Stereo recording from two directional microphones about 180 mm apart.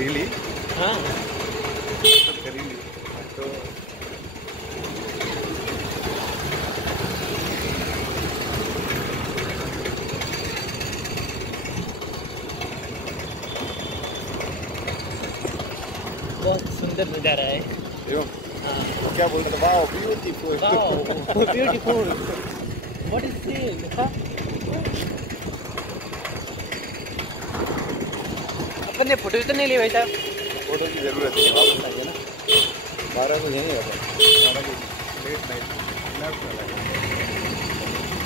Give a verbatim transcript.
Really? हाँ. Really? तो बहुत सुंदर नज़ारा है। हाँ. क्या बोल रहे थे? Wow, beautiful. Wow, beautiful. What is it? हाँ? अपन ने फोटो तो नहीं लिए भाई साहब? फोटो की जरूरत है, वापस आएंगे ना। बारह बजे नहीं होगा, बारह बजे लेट नाइट लेफ्ट में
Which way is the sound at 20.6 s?
65° left (ahead or behind).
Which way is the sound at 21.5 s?
45° left (ahead or behind).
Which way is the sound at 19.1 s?
45° left (ahead or behind).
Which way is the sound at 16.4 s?
60° left (ahead or behind).